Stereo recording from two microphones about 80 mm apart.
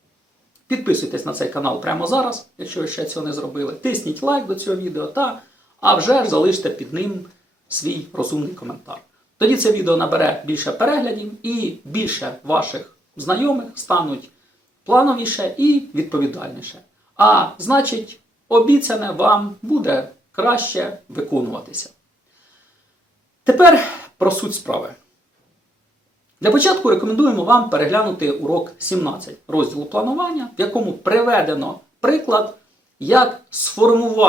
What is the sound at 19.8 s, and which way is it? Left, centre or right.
Hiccup, left.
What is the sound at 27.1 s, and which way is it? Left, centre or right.
Speech, right.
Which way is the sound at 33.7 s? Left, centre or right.
Centre.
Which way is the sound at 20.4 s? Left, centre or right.
Right.